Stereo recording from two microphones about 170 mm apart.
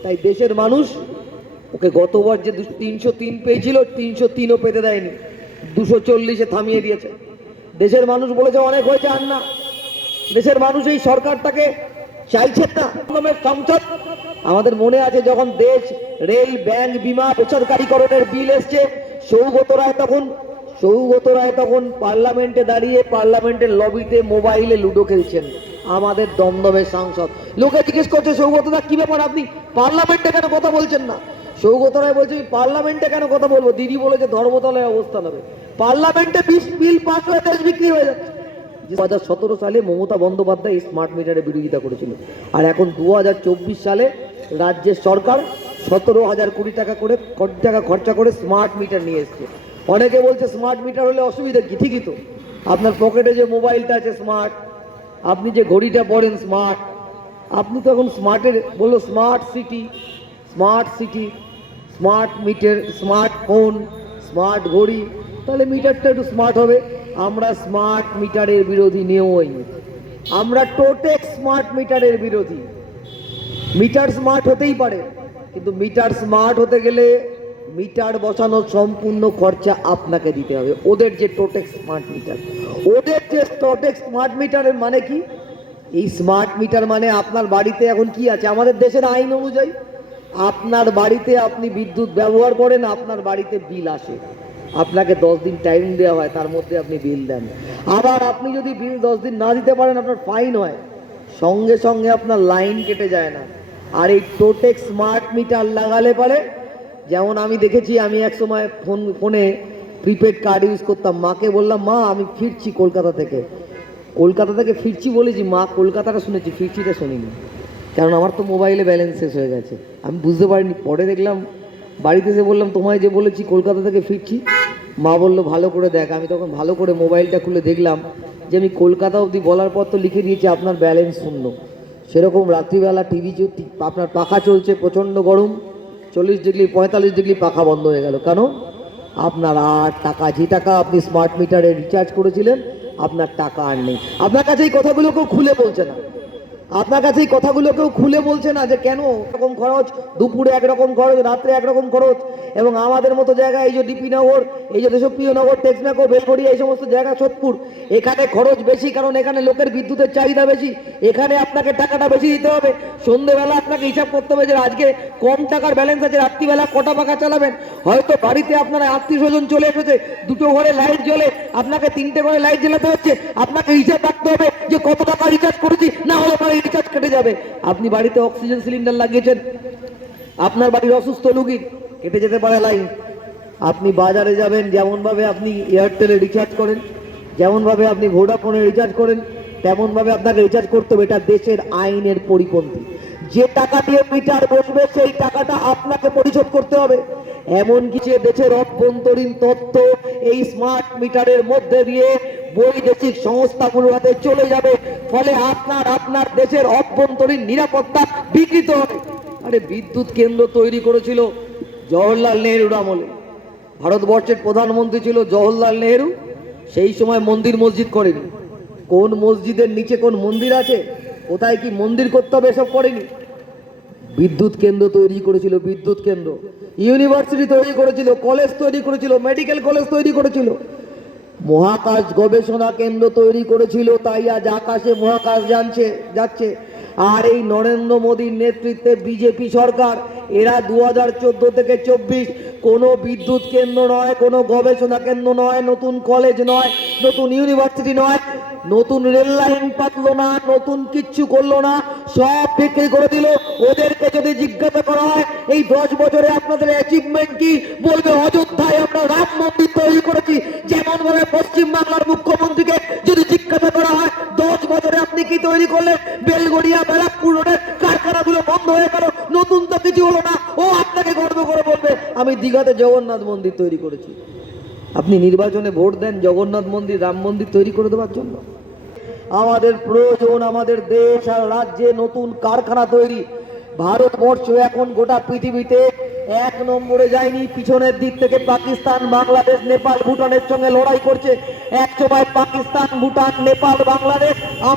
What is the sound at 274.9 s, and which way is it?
A man's voice, 30° right (ahead or behind).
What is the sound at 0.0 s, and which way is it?
A man's voice, 35° right (ahead or behind).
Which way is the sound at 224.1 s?
30° right (ahead or behind).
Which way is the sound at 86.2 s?
30° right (ahead or behind).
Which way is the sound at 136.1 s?
30° right (ahead or behind).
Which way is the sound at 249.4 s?
35° right (ahead or behind).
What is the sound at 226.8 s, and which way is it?
A man's voice, 30° right (ahead or behind).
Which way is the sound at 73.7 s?
30° right (ahead or behind).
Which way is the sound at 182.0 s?
35° right (ahead or behind).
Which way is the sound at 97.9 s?
30° right (ahead or behind).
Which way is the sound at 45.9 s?
35° right (ahead or behind).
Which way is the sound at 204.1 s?
35° right (ahead or behind).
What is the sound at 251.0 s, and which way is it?
A man's voice, 30° right (ahead or behind).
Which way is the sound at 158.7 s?
30° right (ahead or behind).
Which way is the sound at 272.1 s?
35° right (ahead or behind).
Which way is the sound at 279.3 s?
35° right (ahead or behind).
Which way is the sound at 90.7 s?
30° right (ahead or behind).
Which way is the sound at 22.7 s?
35° right (ahead or behind).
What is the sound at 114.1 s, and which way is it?
A man's voice, 30° right (ahead or behind).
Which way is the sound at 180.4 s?
35° right (ahead or behind).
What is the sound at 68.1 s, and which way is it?
A man's voice, 35° right (ahead or behind).